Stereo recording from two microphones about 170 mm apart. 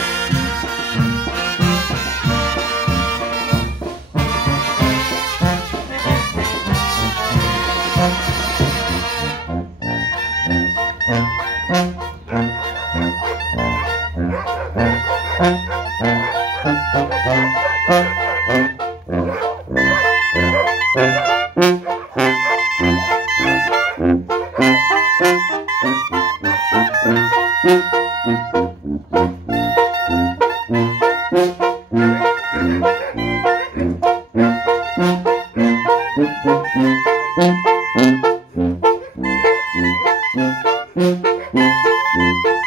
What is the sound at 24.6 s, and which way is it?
Music, 5° left (ahead or behind).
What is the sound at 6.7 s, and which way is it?
Brass instrument, 20° left (ahead or behind).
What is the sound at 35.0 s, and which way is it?
Music, 20° right (ahead or behind).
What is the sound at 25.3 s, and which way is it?
Music, 15° right (ahead or behind).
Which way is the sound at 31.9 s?
10° right (ahead or behind).